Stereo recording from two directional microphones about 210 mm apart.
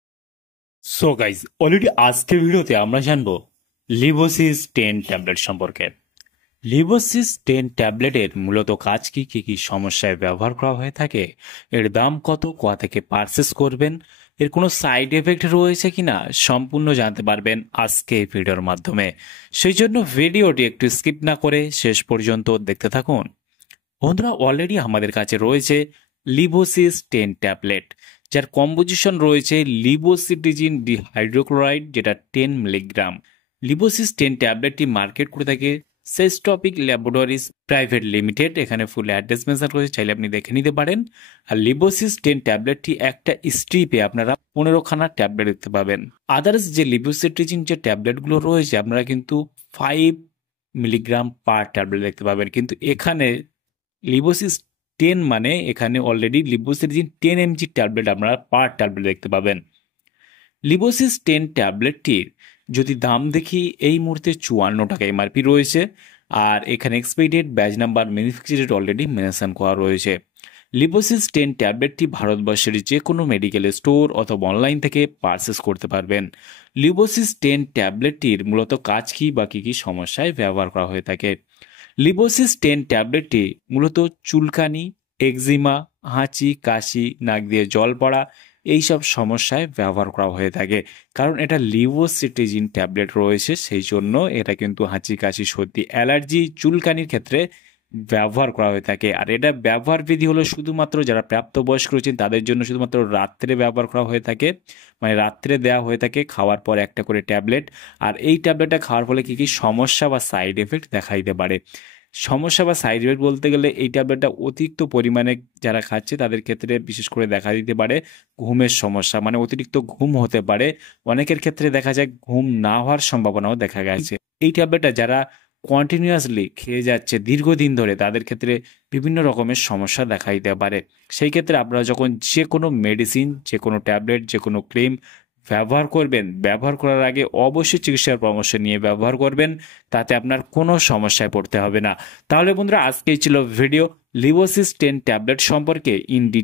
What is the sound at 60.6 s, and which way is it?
Speech, 35° left (ahead or behind).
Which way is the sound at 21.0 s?
45° left (ahead or behind).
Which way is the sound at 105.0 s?
40° left (ahead or behind).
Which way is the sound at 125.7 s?
40° left (ahead or behind).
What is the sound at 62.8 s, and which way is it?
Speech, 40° left (ahead or behind).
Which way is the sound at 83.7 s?
35° left (ahead or behind).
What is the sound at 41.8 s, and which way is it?
Speech, 35° left (ahead or behind).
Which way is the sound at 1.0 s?
40° left (ahead or behind).